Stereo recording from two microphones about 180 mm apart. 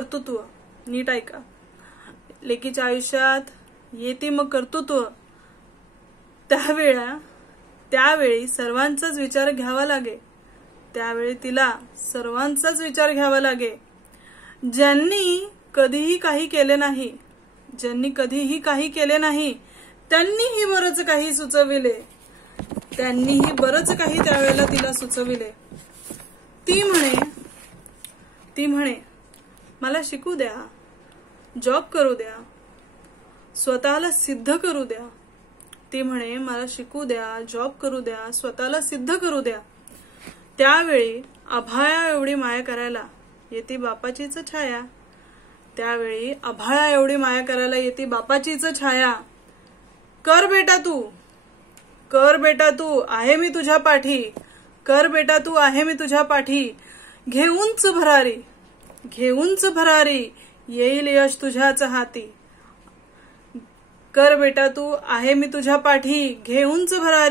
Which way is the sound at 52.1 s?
15° left (ahead or behind).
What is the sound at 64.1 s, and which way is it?
Speech, 10° left (ahead or behind).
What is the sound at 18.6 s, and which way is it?
A woman's voice, 10° left (ahead or behind).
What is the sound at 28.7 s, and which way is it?
Speech, 10° left (ahead or behind).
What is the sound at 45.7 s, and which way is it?
Speech, 10° left (ahead or behind).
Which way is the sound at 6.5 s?
10° left (ahead or behind).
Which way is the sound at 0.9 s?
10° left (ahead or behind).